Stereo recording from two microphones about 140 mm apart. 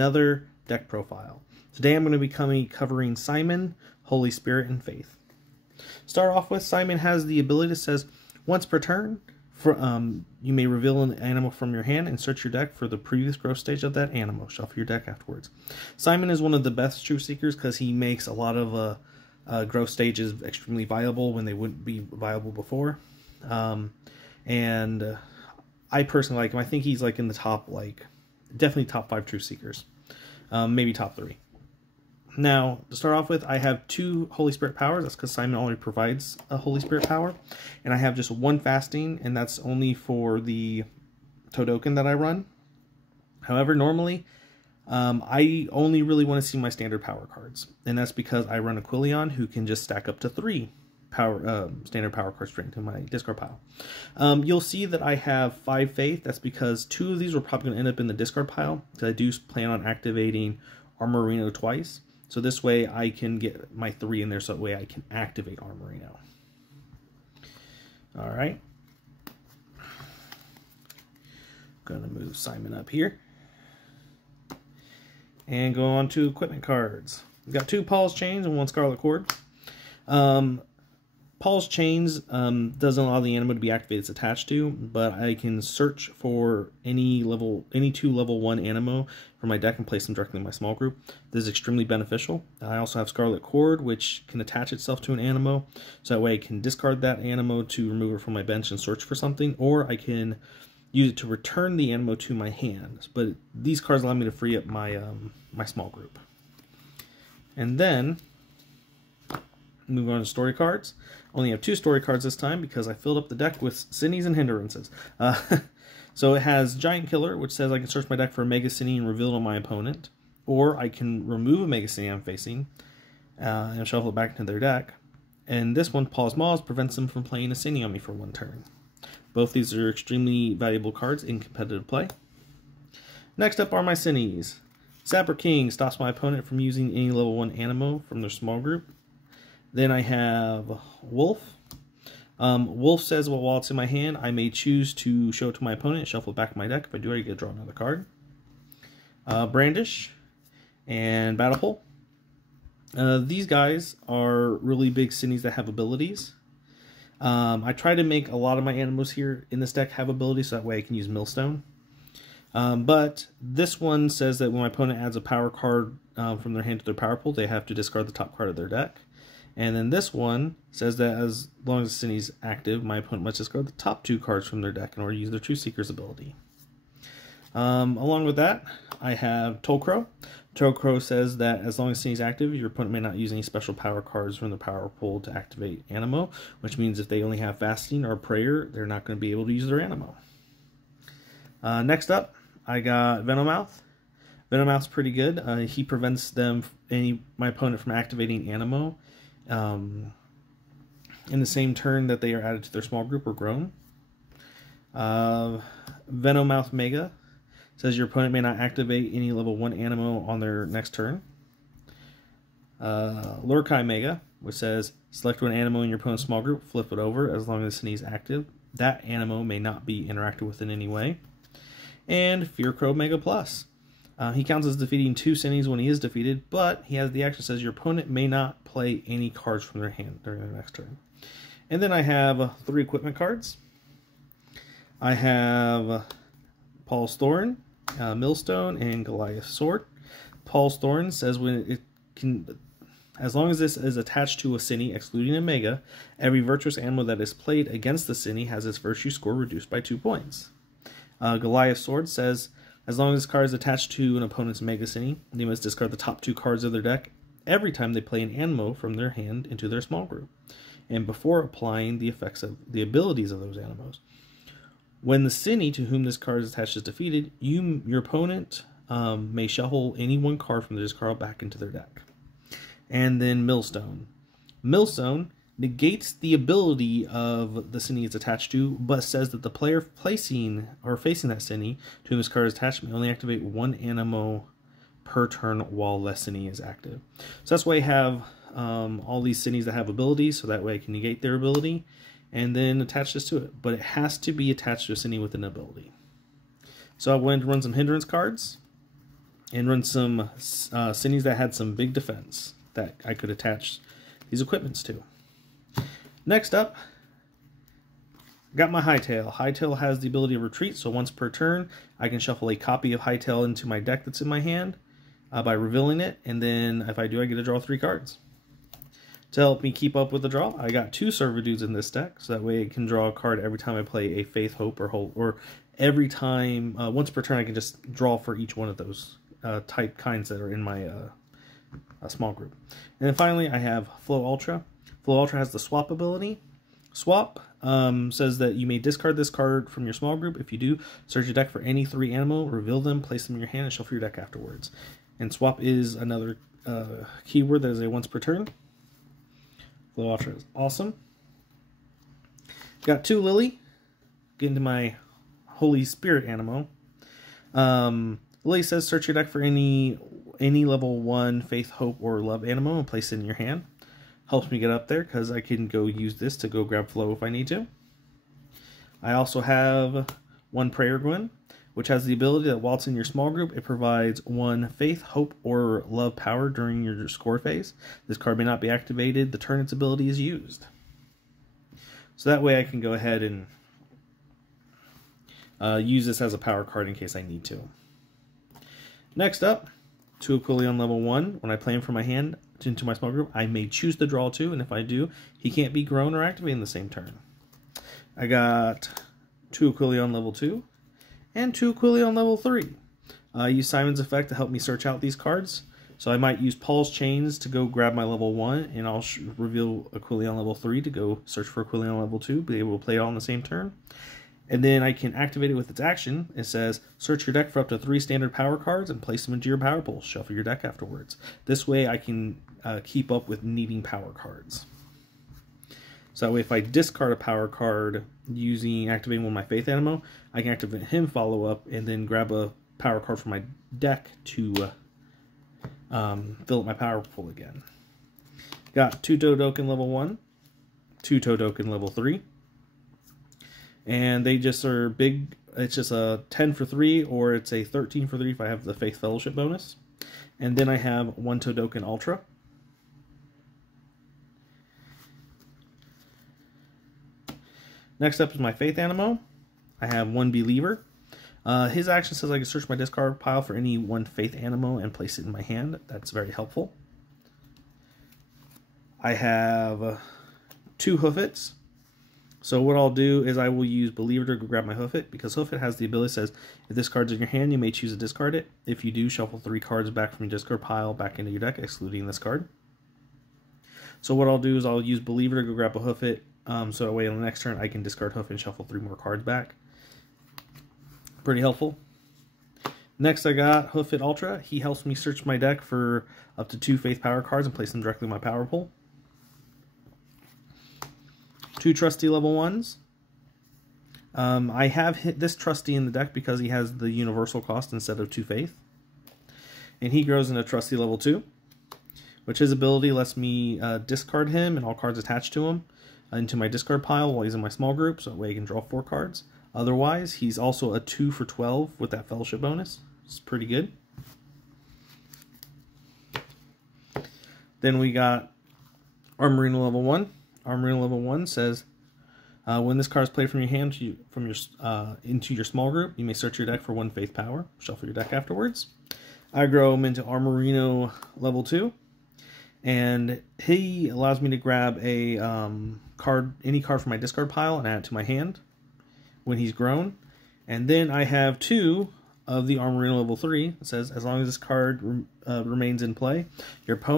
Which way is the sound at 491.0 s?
40° left (ahead or behind).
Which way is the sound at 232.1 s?
30° left (ahead or behind).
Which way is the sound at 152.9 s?
35° left (ahead or behind).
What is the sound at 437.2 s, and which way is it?
Speech, 40° left (ahead or behind).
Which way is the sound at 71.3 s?
25° left (ahead or behind).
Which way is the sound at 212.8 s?
45° left (ahead or behind).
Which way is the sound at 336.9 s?
35° left (ahead or behind).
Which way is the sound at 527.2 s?
25° left (ahead or behind).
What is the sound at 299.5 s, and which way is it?
Speech, 30° left (ahead or behind).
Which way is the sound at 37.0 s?
25° left (ahead or behind).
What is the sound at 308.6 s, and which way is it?
Speech, 30° left (ahead or behind).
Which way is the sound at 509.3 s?
25° left (ahead or behind).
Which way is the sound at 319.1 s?
25° left (ahead or behind).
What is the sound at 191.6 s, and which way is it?
Speech, 20° left (ahead or behind).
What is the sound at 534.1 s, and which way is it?
Speech, 45° left (ahead or behind).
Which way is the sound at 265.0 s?
40° left (ahead or behind).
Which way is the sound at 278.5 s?
30° left (ahead or behind).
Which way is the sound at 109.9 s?
35° left (ahead or behind).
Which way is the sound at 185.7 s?
35° left (ahead or behind).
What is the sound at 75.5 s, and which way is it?
Speech, 25° left (ahead or behind).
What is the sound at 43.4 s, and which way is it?
Speech, 30° left (ahead or behind).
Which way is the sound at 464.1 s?
20° left (ahead or behind).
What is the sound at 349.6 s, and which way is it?
Speech, 45° left (ahead or behind).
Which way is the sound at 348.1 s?
45° left (ahead or behind).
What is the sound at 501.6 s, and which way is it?
Speech, 30° left (ahead or behind).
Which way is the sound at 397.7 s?
20° left (ahead or behind).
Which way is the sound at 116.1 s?
35° left (ahead or behind).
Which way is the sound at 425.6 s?
30° left (ahead or behind).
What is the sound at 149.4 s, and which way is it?
Speech, 35° left (ahead or behind).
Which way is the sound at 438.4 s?
25° left (ahead or behind).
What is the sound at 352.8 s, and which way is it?
Speech, 25° left (ahead or behind).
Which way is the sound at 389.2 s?
35° left (ahead or behind).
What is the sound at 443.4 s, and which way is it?
Speech, 25° left (ahead or behind).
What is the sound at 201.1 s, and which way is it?
Speech, 30° left (ahead or behind).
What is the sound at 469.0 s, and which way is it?
Speech, 20° left (ahead or behind).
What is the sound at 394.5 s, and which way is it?
Speech, 30° left (ahead or behind).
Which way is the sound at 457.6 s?
40° left (ahead or behind).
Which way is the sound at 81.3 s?
55° left (ahead or behind).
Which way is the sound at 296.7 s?
30° left (ahead or behind).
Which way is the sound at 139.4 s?
35° left (ahead or behind).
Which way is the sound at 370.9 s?
25° left (ahead or behind).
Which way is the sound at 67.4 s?
30° left (ahead or behind).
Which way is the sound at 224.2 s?
30° left (ahead or behind).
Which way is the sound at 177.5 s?
30° left (ahead or behind).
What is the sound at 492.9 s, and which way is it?
Speech, 30° left (ahead or behind).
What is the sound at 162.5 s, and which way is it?
Speech, 40° left (ahead or behind).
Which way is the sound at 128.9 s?
45° left (ahead or behind).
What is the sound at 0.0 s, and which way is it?
Speech, 25° left (ahead or behind).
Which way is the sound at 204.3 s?
25° left (ahead or behind).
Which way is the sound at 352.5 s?
20° left (ahead or behind).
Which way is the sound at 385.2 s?
45° left (ahead or behind).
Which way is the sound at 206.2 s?
35° left (ahead or behind).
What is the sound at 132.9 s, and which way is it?
Speech, 30° left (ahead or behind).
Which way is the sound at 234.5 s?
30° left (ahead or behind).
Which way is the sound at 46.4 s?
30° left (ahead or behind).